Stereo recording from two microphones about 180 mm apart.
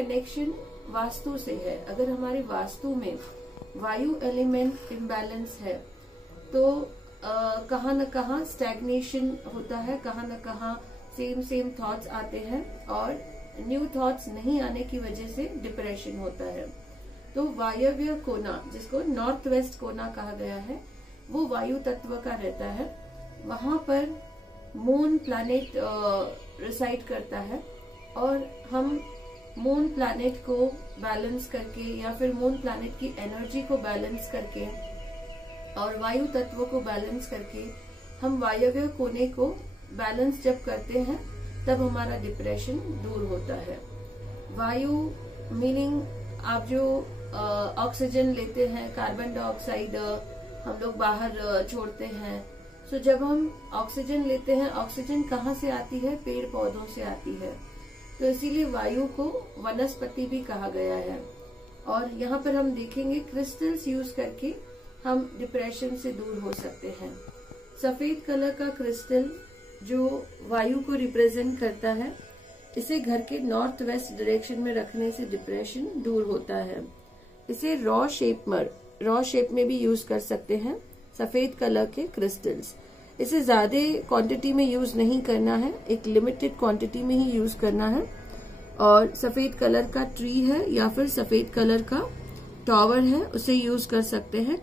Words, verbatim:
Connection vastu से है। अगर हमारी वास्तु में वायु एलिमेंट इम्बैलेंस है तो कहाँ न कहाँ स्टैग्नेशन होता है, कहाँ न कहाँ सेम सेम थॉट्स आते हैं और न्यू थॉट्स नहीं आने की वजह से डिप्रेशन होता है। तो वायव्य कोना, जिसको नॉर्थ वेस्ट कोना कहा गया है, वो वायु तत्व का रहता है। वहां पर मून प्लैनेट रिसाइड करता है और हम मून प्लैनेट को बैलेंस करके या फिर मून प्लैनेट की एनर्जी को बैलेंस करके और वायु तत्व को बैलेंस करके हम वायव्य कोने को बैलेंस जब करते हैं तब हमारा डिप्रेशन दूर होता है। वायु मीनिंग आप जो ऑक्सीजन लेते हैं, कार्बन डाइऑक्साइड हम लोग बाहर छोड़ते हैं। सो so, जब हम ऑक्सीजन लेते हैं, ऑक्सीजन कहाँ से आती है? पेड़ पौधों से आती है। तो इसीलिए वायु को वनस्पति भी कहा गया है। और यहाँ पर हम देखेंगे क्रिस्टल्स यूज करके हम डिप्रेशन से दूर हो सकते हैं। सफेद कलर का क्रिस्टल जो वायु को रिप्रेजेंट करता है, इसे घर के नॉर्थ वेस्ट डायरेक्शन में रखने से डिप्रेशन दूर होता है। इसे रॉ शेप में रॉ शेप में भी यूज कर सकते हैं, सफेद कलर के क्रिस्टल्स। इसे ज्यादा क्वांटिटी में यूज नहीं करना है, एक लिमिटेड क्वांटिटी में ही यूज करना है। और सफेद कलर का ट्री है या फिर सफेद कलर का टॉवर है, उसे यूज कर सकते हैं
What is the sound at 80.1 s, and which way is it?
Speech, centre (ahead or behind).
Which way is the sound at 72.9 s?
15° left (ahead or behind).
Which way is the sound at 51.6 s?
Centre (ahead or behind).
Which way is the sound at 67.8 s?
Centre (ahead or behind).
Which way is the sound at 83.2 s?
15° left (ahead or behind).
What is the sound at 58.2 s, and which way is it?
A woman's voice, centre (ahead or behind).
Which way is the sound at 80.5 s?
15° left (ahead or behind).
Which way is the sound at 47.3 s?
5° right (ahead or behind).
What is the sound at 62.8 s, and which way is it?
A woman's voice, 5° right (ahead or behind).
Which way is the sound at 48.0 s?
5° right (ahead or behind).